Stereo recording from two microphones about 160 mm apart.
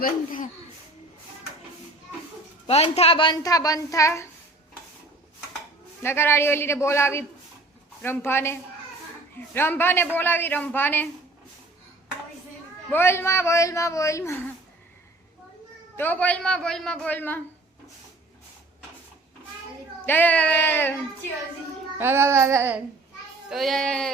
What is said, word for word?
બંધ બંધ થા બંધ થા બંધ થા નકરાડી ઓલીને બોલાવી રંભાને રંભાને બોલાવી રંભાને બોલમાં બોલમાં બોલમાં તો બોલમાં બોલમાં બોલમાં તો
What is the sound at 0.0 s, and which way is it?
A child's voice, 60° left (ahead or behind).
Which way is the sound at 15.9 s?
10° left (ahead or behind).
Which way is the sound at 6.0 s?
15° left (ahead or behind).